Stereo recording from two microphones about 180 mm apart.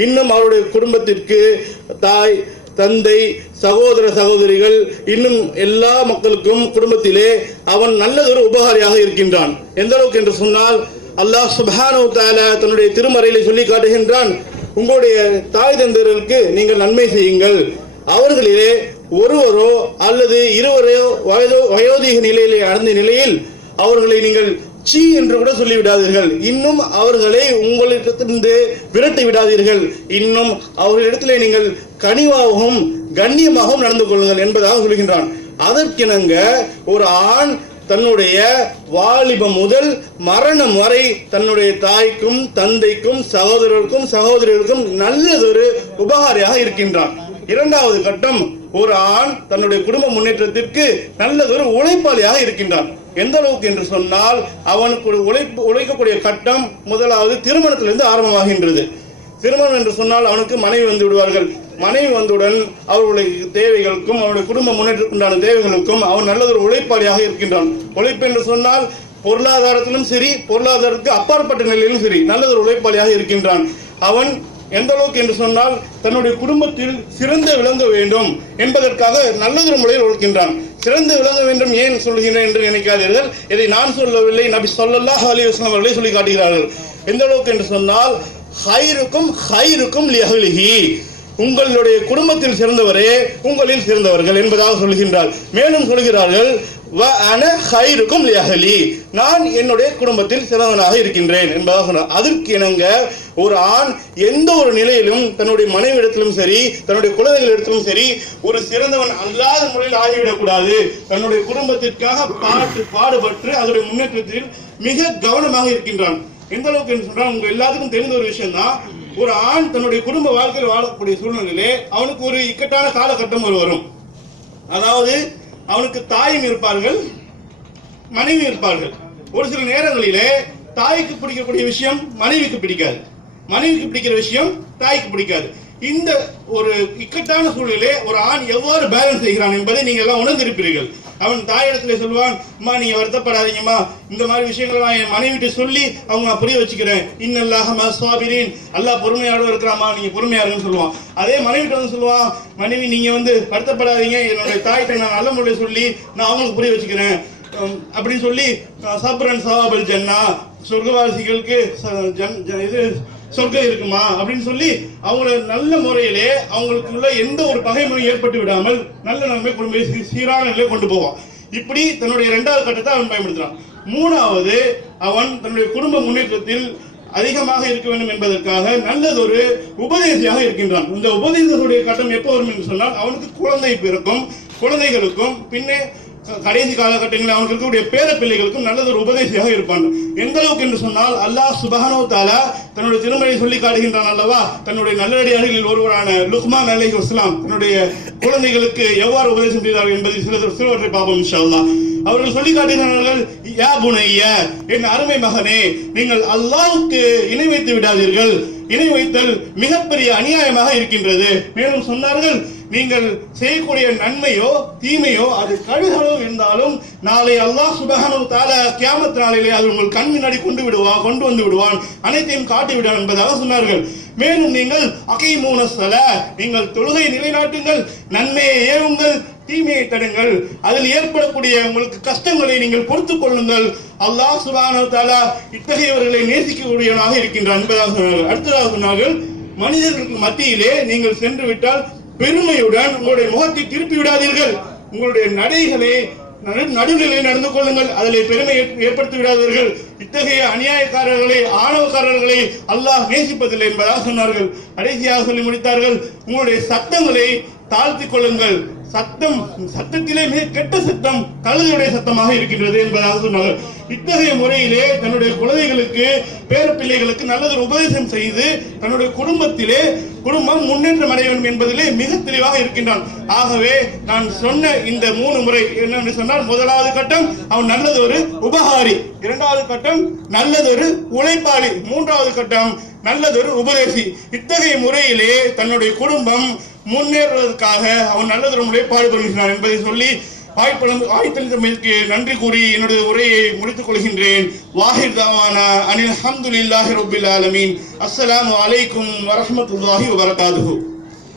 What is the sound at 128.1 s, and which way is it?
A man's voice, 50° left (ahead or behind).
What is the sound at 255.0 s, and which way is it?
A man's voice, 45° left (ahead or behind).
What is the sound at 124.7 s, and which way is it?
A man's voice, 50° left (ahead or behind).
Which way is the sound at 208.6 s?
45° left (ahead or behind).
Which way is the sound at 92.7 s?
55° left (ahead or behind).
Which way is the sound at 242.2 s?
55° left (ahead or behind).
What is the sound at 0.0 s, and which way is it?
A man's voice, 60° left (ahead or behind).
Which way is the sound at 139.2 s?
50° left (ahead or behind).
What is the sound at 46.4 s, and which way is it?
A man's voice, 65° left (ahead or behind).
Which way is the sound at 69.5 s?
60° left (ahead or behind).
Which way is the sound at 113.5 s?
45° left (ahead or behind).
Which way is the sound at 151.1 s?
45° left (ahead or behind).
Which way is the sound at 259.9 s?
45° left (ahead or behind).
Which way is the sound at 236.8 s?
55° left (ahead or behind).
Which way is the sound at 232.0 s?
50° left (ahead or behind).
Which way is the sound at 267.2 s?
45° left (ahead or behind).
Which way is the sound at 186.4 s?
50° left (ahead or behind).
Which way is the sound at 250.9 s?
50° left (ahead or behind).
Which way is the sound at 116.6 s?
45° left (ahead or behind).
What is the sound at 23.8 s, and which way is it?
A man's voice, 60° left (ahead or behind).